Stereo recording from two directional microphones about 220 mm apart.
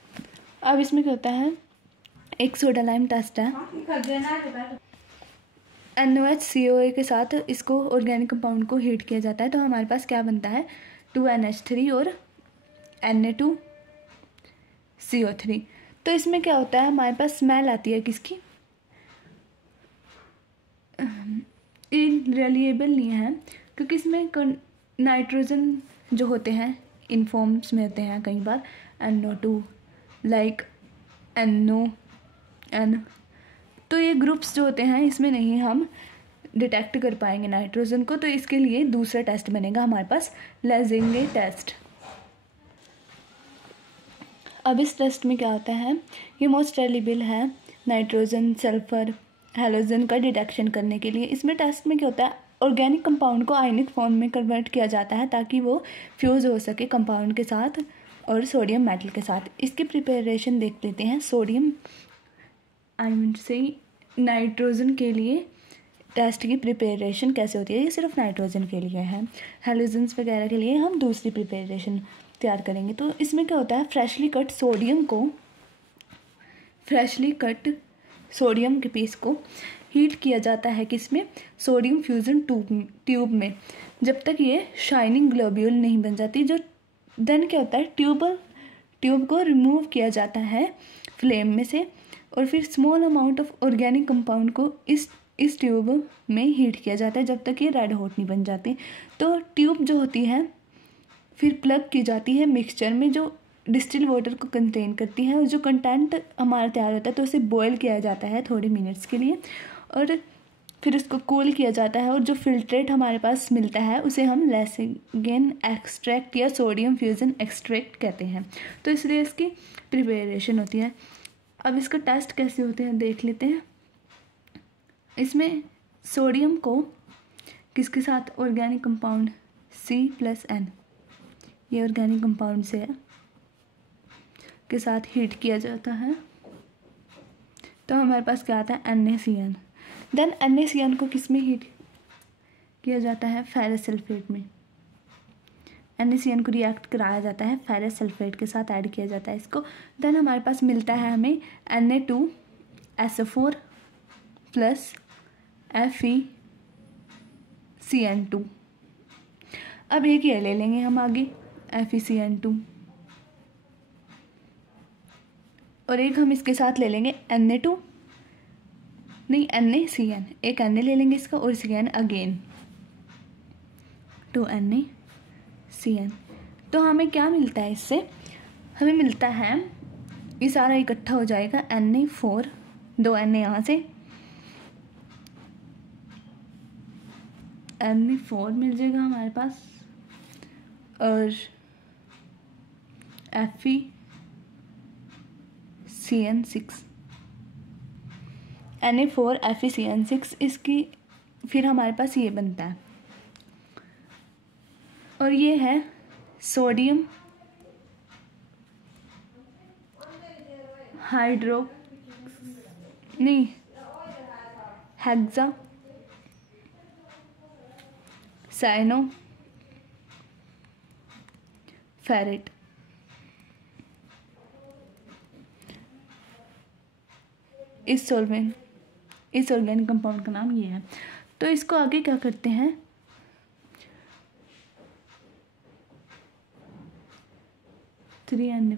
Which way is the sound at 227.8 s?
35° right (ahead or behind).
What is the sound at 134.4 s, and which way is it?
Speech, 45° right (ahead or behind).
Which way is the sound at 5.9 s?
40° right (ahead or behind).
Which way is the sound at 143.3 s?
50° right (ahead or behind).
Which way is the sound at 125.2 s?
45° right (ahead or behind).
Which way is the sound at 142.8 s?
50° right (ahead or behind).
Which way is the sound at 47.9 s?
35° right (ahead or behind).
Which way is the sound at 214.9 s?
40° right (ahead or behind).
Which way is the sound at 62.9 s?
50° right (ahead or behind).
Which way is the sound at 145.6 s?
50° right (ahead or behind).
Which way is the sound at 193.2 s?
45° right (ahead or behind).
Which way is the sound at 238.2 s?
55° right (ahead or behind).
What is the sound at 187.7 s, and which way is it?
A woman's voice, 45° right (ahead or behind).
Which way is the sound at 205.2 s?
45° right (ahead or behind).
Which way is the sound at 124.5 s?
50° right (ahead or behind).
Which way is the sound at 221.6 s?
40° right (ahead or behind).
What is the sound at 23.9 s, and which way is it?
A woman's voice, 50° right (ahead or behind).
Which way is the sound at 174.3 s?
45° right (ahead or behind).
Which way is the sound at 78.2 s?
35° right (ahead or behind).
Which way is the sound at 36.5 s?
45° right (ahead or behind).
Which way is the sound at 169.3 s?
40° right (ahead or behind).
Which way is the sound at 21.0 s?
50° right (ahead or behind).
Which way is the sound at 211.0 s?
50° right (ahead or behind).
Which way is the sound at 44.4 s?
25° right (ahead or behind).